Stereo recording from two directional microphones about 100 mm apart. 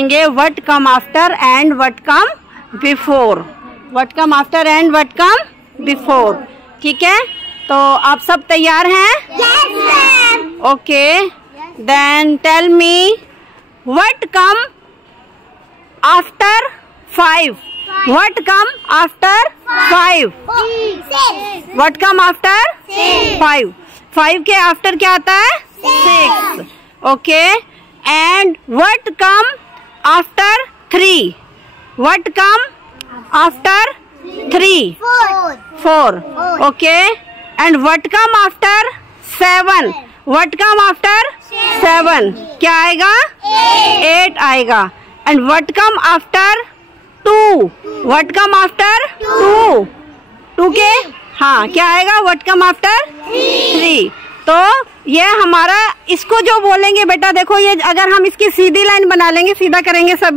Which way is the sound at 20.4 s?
60° right (ahead or behind).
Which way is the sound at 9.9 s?
25° right (ahead or behind).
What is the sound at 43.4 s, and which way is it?
Speech, 10° left (ahead or behind).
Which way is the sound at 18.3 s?
25° left (ahead or behind).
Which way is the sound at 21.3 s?
10° left (ahead or behind).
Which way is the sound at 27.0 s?
Centre (ahead or behind).